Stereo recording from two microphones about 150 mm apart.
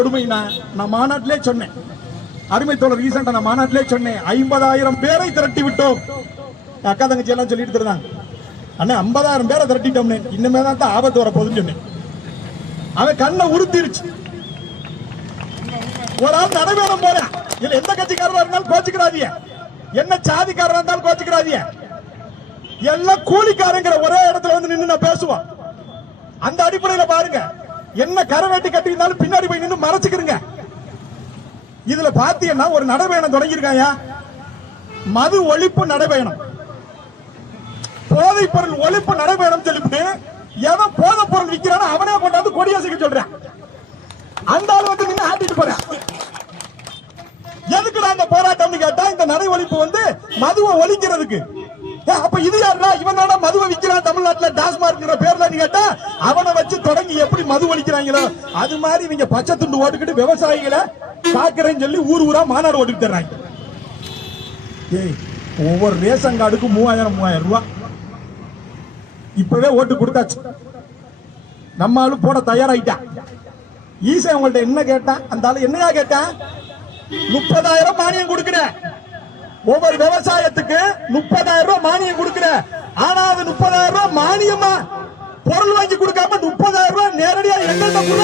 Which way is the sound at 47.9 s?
20° left (ahead or behind).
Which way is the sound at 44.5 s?
20° left (ahead or behind).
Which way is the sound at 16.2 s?
20° left (ahead or behind).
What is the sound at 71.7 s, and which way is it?
A man's voice, 15° left (ahead or behind).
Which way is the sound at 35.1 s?
15° left (ahead or behind).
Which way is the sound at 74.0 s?
15° left (ahead or behind).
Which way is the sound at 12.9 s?
10° left (ahead or behind).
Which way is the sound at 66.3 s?
15° left (ahead or behind).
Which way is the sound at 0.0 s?
10° left (ahead or behind).